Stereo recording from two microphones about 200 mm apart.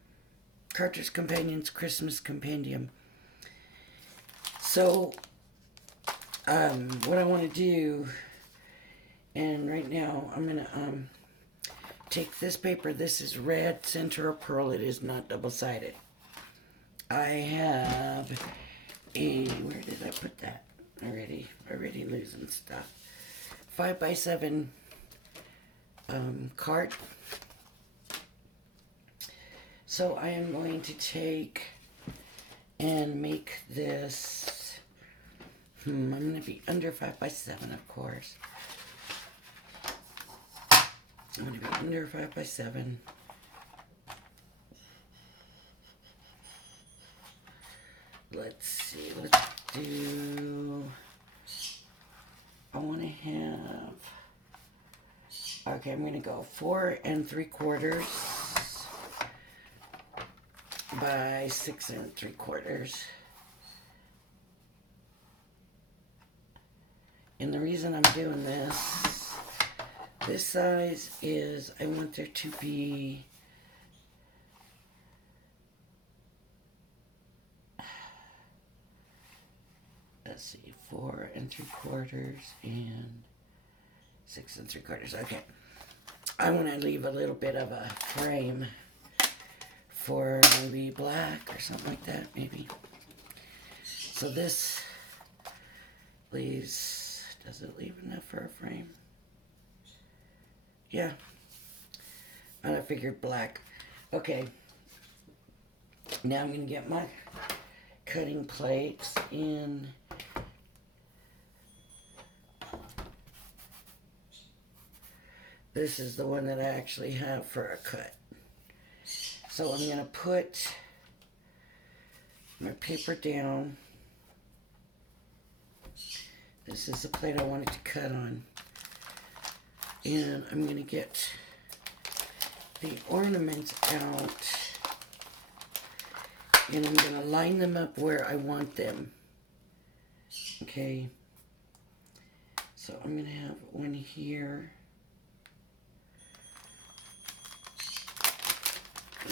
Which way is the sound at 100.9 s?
50° right (ahead or behind).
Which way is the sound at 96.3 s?
50° right (ahead or behind).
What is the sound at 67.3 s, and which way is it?
Speech, 45° right (ahead or behind).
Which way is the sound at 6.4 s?
50° right (ahead or behind).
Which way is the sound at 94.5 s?
55° right (ahead or behind).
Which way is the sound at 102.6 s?
50° right (ahead or behind).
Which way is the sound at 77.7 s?
45° right (ahead or behind).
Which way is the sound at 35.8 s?
50° right (ahead or behind).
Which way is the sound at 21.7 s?
50° right (ahead or behind).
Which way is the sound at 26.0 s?
55° right (ahead or behind).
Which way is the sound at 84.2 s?
45° right (ahead or behind).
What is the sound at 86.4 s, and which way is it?
Speech, 55° right (ahead or behind).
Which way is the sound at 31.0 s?
45° right (ahead or behind).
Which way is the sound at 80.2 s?
40° right (ahead or behind).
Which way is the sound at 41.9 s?
50° right (ahead or behind).